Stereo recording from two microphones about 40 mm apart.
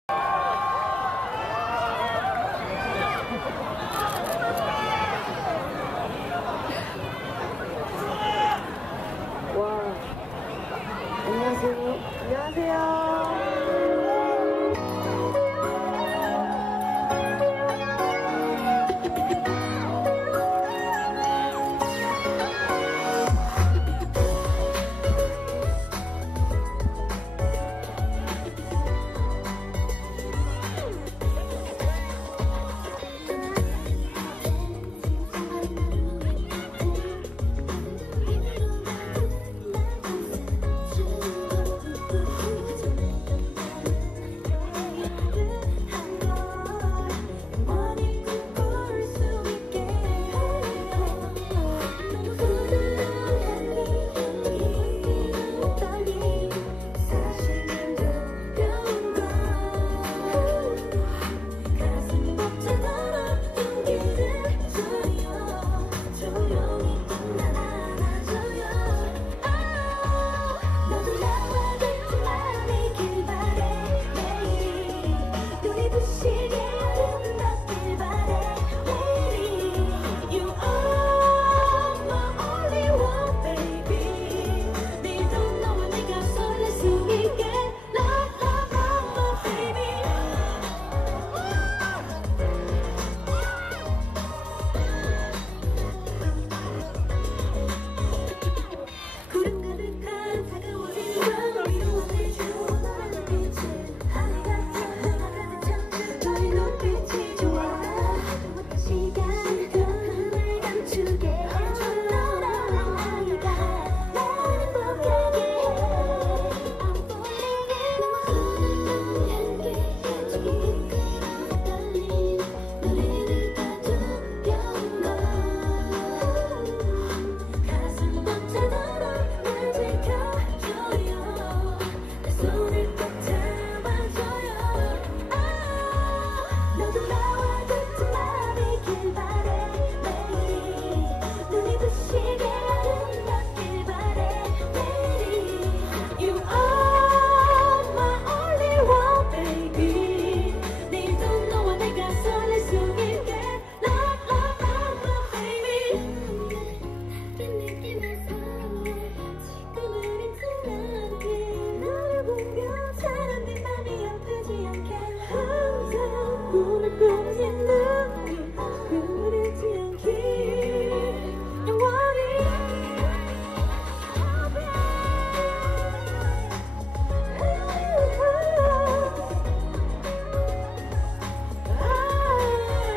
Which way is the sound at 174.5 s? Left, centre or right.
Right.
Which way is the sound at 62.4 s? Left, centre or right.
Right.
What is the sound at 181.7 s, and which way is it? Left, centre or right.
Music, right.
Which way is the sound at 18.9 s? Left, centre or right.
Right.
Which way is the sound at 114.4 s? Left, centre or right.
Right.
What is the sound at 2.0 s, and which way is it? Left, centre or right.
Run, left.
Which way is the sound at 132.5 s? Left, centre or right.
Right.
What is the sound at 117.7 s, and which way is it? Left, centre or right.
Music, right.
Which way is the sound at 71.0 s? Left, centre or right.
Right.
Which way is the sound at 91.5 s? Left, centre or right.
Right.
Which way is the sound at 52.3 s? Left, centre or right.
Right.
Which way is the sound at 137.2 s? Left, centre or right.
Right.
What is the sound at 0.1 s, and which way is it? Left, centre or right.
Run, centre.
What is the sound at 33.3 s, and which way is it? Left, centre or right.
Music, right.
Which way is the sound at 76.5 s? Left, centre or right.
Right.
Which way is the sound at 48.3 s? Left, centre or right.
Right.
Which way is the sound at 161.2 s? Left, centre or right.
Right.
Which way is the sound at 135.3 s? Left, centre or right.
Right.